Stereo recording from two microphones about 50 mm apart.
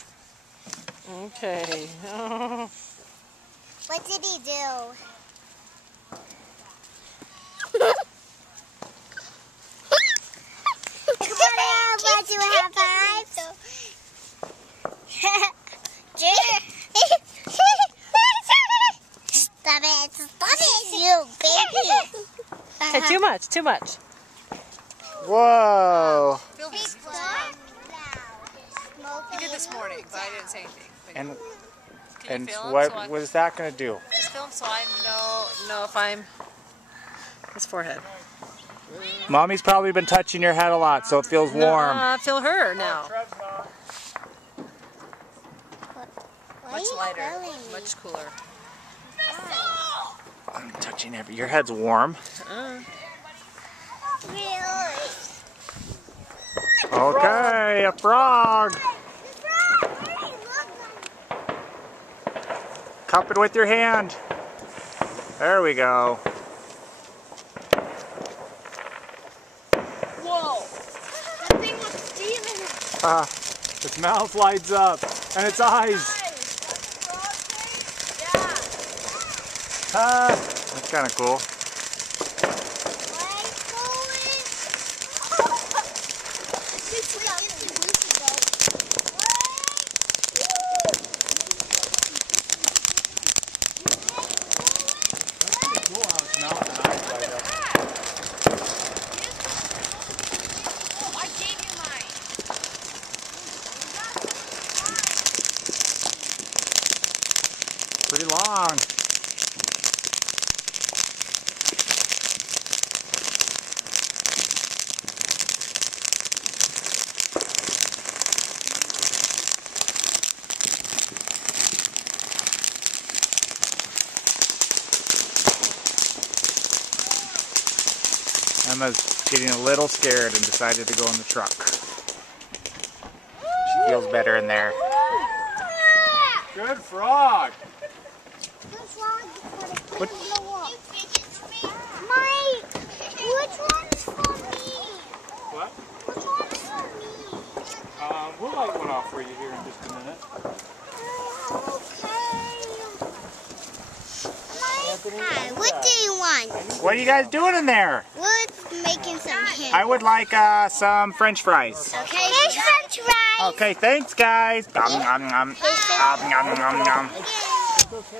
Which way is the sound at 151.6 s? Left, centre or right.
Left.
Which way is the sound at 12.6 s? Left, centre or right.
Right.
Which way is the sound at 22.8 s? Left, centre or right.
Right.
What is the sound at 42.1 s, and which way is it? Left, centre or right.
Speech, left.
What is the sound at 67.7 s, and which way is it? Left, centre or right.
Fireworks, centre.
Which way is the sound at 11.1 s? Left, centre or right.
Centre.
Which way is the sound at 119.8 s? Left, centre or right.
Centre.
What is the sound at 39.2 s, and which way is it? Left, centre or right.
Speech, right.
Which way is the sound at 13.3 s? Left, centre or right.
Centre.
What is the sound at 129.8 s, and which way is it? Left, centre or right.
Speech, left.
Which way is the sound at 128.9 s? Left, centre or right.
Left.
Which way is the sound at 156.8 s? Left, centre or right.
Centre.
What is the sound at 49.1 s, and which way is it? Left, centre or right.
Children playing, right.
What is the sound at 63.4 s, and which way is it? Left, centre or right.
Speech, centre.